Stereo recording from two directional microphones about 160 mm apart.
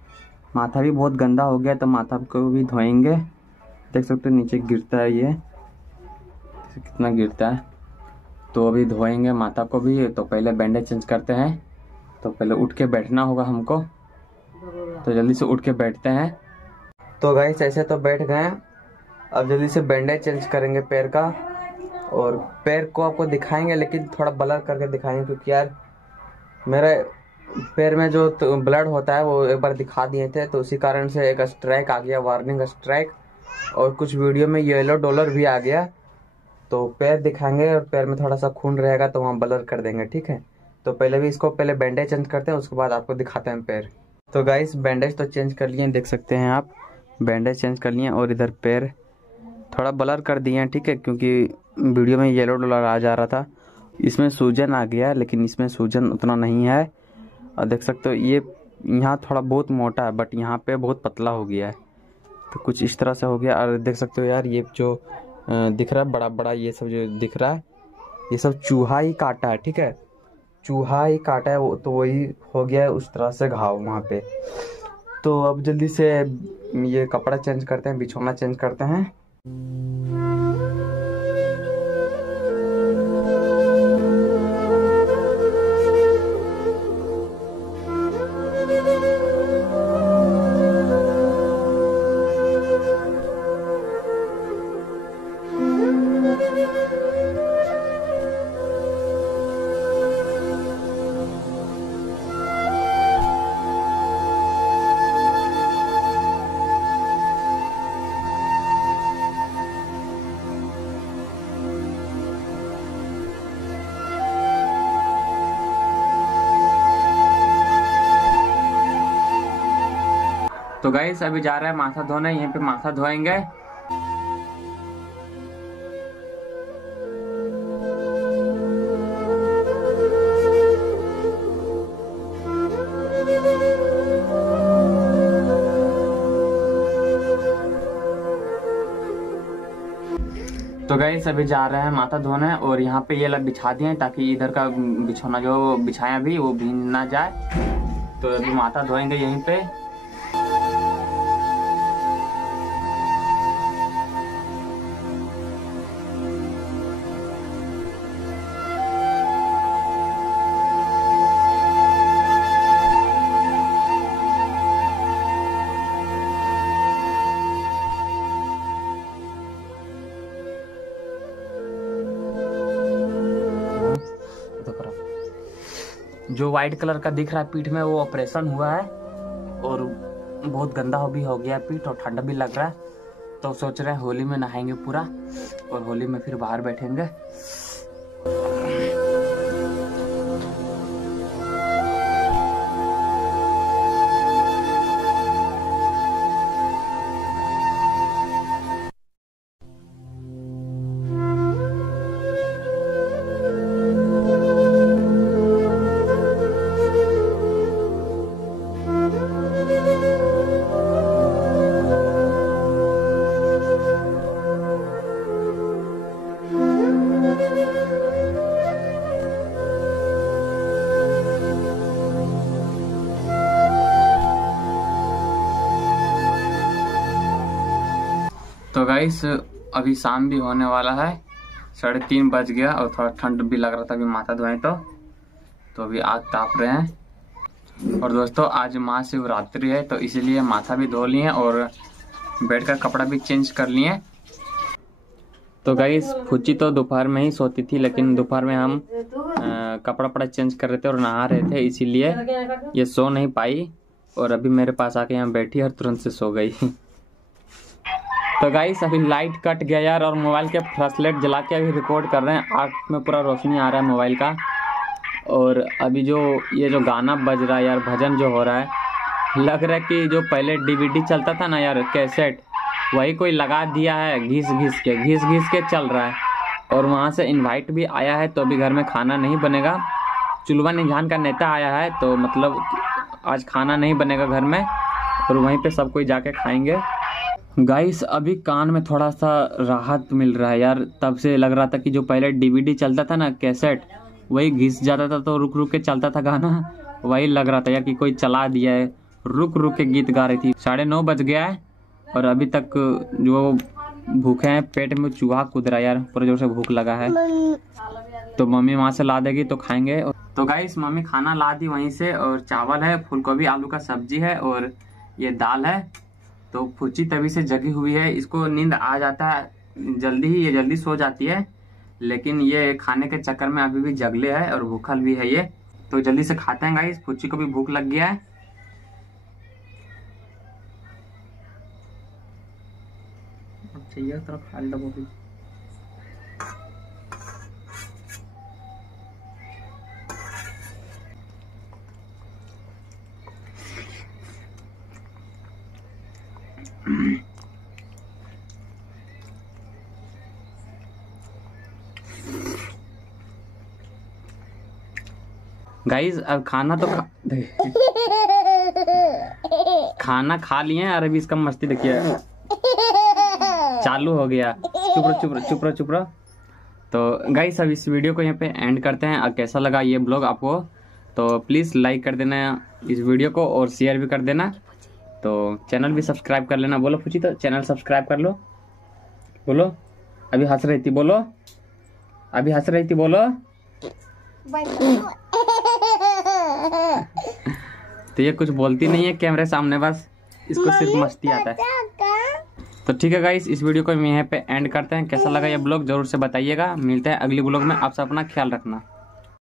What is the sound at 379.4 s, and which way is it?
Speech, 10° left (ahead or behind).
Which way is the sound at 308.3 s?
Centre (ahead or behind).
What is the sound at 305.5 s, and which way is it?
Speech, centre (ahead or behind).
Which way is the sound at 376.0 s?
Centre (ahead or behind).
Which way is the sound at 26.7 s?
20° right (ahead or behind).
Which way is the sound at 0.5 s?
10° left (ahead or behind).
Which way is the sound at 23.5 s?
15° right (ahead or behind).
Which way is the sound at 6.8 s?
10° left (ahead or behind).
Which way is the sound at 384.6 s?
30° left (ahead or behind).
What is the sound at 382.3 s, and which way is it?
Speech, 5° left (ahead or behind).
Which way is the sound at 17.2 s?
20° right (ahead or behind).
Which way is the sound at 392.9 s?
5° right (ahead or behind).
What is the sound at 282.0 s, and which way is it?
Speech, 5° right (ahead or behind).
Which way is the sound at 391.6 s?
40° left (ahead or behind).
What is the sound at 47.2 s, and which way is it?
Speech, 15° left (ahead or behind).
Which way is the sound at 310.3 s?
20° right (ahead or behind).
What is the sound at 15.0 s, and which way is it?
Speech, 5° left (ahead or behind).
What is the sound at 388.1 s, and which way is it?
Speech, centre (ahead or behind).